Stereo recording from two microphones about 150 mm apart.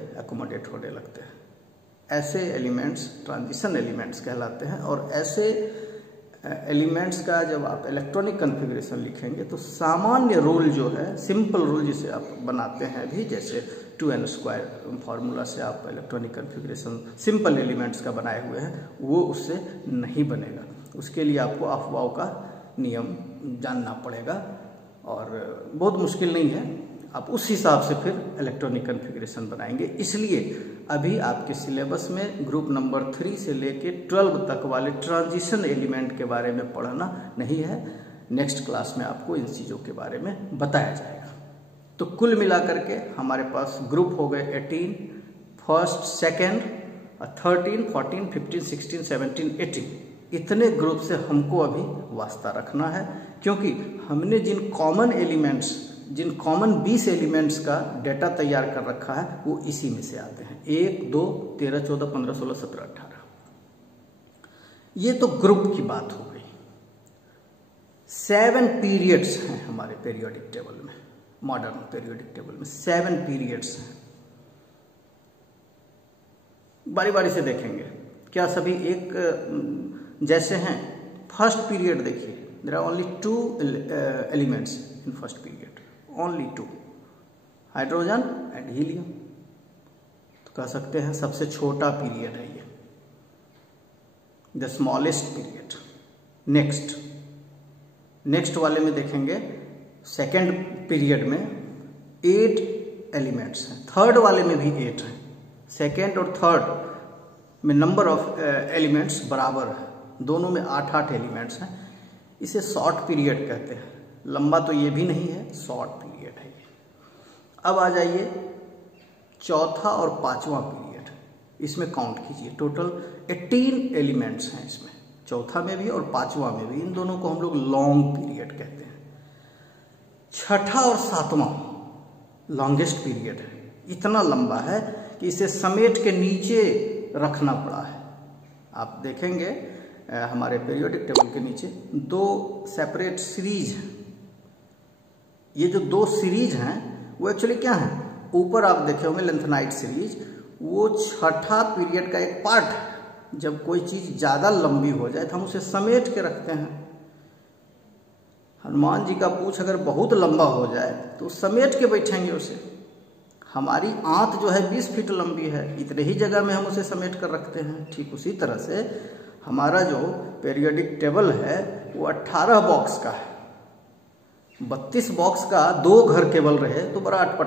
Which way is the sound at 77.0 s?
10° left (ahead or behind).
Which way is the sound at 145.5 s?
20° left (ahead or behind).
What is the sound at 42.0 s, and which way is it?
A man's voice, 20° left (ahead or behind).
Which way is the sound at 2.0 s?
20° left (ahead or behind).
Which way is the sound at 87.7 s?
20° left (ahead or behind).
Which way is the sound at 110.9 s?
20° left (ahead or behind).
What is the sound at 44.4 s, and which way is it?
A man's voice, 20° left (ahead or behind).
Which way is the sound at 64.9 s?
20° left (ahead or behind).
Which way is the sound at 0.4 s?
20° left (ahead or behind).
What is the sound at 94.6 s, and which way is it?
A man's voice, 20° left (ahead or behind).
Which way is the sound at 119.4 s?
20° left (ahead or behind).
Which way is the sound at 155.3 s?
20° left (ahead or behind).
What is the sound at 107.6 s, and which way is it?
A man's voice, 15° left (ahead or behind).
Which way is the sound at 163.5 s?
25° left (ahead or behind).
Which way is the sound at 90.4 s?
20° left (ahead or behind).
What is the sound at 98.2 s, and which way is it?
A man's voice, 20° left (ahead or behind).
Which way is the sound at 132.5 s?
20° left (ahead or behind).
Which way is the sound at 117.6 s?
20° left (ahead or behind).